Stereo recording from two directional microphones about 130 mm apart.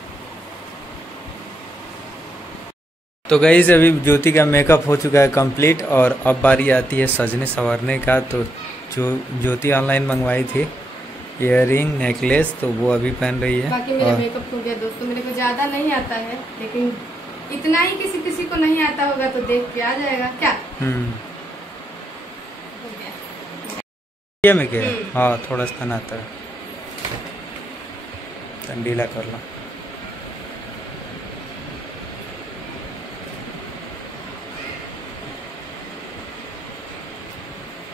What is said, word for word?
तो गाइस अभी ज्योति का मेकअप हो चुका है कंप्लीट और अब बारी आती है सजने संवरने का। तो जो ज्योति ऑनलाइन मंगवाई थी इयररिंग नेकलेस तो वो अभी पहन रही है। बाकी मेरा मेकअप हो गया दोस्तों, मेरे को ज़्यादा नहीं आता है लेकिन इतना ही किसी किसी को नहीं आता होगा तो देख के आ जाएगा क्या। हम्म ये में क्या है? हाँ थोड़ा सा आता है, ढीला कर लो।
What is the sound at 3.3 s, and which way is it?
Speech, 10° left (ahead or behind).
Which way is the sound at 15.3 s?
20° left (ahead or behind).